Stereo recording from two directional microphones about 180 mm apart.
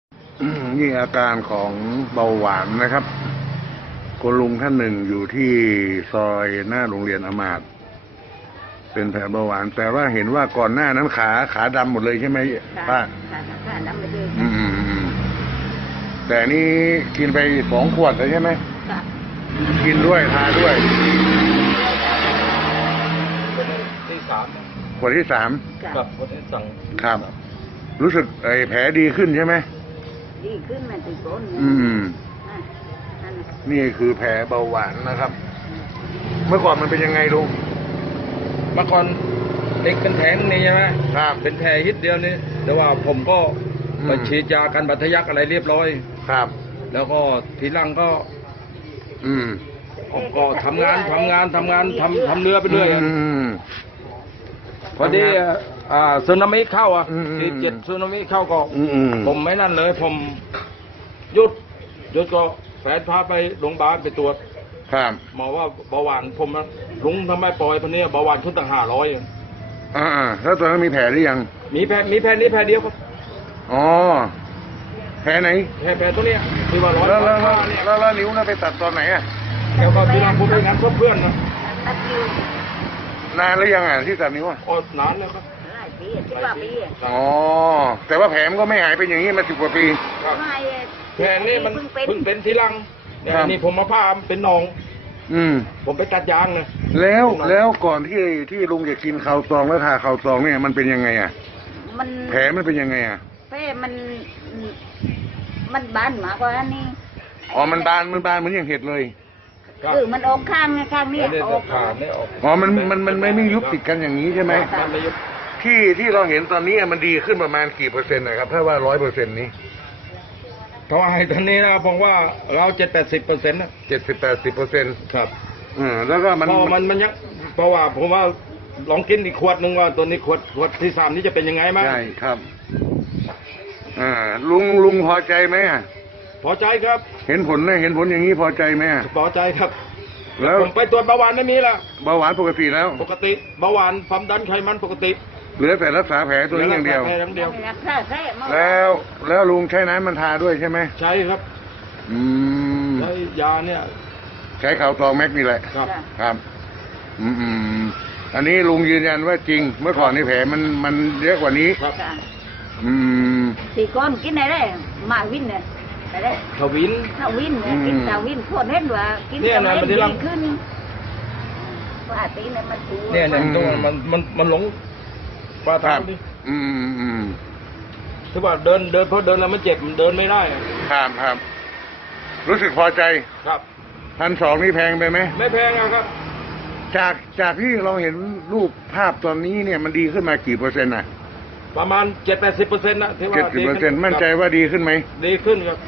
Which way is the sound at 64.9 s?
Centre (ahead or behind).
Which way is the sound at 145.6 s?
10° right (ahead or behind).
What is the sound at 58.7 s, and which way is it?
Speech, centre (ahead or behind).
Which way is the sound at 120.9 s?
60° left (ahead or behind).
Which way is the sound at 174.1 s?
65° left (ahead or behind).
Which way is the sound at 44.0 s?
65° left (ahead or behind).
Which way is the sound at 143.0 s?
40° left (ahead or behind).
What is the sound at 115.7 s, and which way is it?
A man's voice, centre (ahead or behind).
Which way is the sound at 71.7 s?
35° left (ahead or behind).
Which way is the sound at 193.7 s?
Centre (ahead or behind).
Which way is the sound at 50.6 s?
60° left (ahead or behind).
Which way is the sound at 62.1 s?
40° left (ahead or behind).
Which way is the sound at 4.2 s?
Centre (ahead or behind).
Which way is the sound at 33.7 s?
Centre (ahead or behind).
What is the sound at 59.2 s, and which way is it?
A man's voice, 30° left (ahead or behind).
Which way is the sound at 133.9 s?
10° right (ahead or behind).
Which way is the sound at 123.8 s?
15° right (ahead or behind).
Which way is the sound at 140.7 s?
40° left (ahead or behind).